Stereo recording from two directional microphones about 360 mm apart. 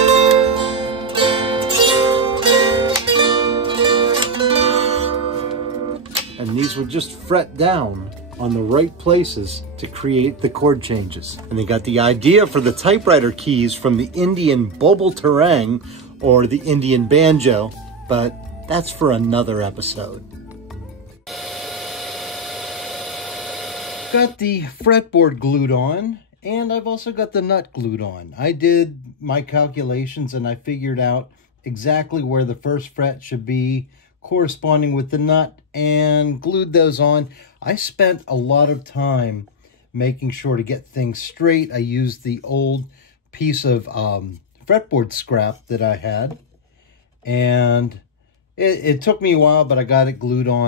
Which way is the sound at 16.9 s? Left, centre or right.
Centre.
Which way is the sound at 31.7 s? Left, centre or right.
Left.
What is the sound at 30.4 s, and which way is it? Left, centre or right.
Speech, left.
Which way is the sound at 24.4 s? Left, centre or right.
Left.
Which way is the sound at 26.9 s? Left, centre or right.
Left.